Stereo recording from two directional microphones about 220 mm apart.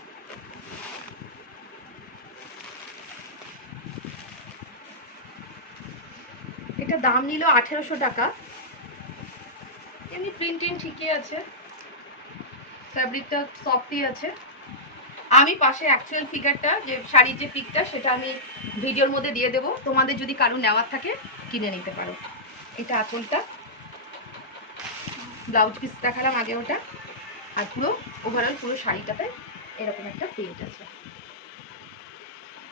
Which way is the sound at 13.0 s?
40° left (ahead or behind).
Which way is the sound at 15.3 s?
35° left (ahead or behind).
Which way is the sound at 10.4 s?
30° left (ahead or behind).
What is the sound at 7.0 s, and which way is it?
A woman's voice, 35° left (ahead or behind).